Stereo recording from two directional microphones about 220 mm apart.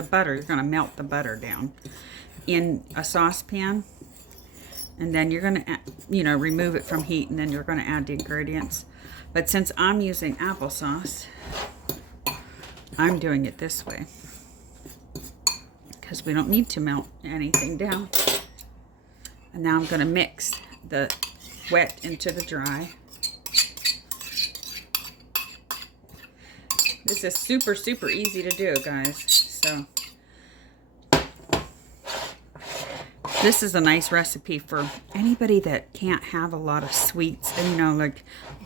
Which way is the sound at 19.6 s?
50° right (ahead or behind).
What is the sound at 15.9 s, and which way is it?
Speech, 55° right (ahead or behind).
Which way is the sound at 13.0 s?
55° right (ahead or behind).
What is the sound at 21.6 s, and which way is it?
Speech, 55° right (ahead or behind).